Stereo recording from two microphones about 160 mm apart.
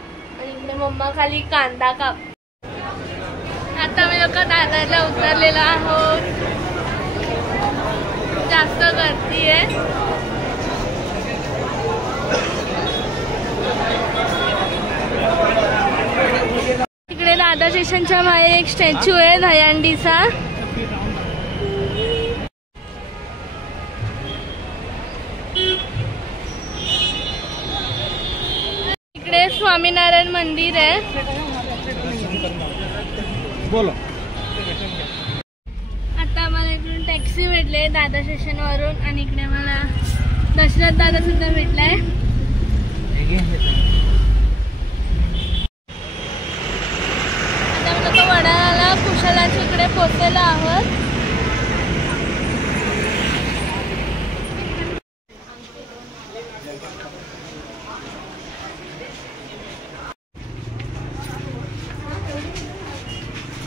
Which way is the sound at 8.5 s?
5° left (ahead or behind).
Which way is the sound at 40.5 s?
20° left (ahead or behind).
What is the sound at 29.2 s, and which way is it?
Speech, centre (ahead or behind).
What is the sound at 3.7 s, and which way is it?
Speech, centre (ahead or behind).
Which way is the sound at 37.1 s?
15° right (ahead or behind).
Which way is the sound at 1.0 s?
15° right (ahead or behind).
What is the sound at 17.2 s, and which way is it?
Speech, 15° right (ahead or behind).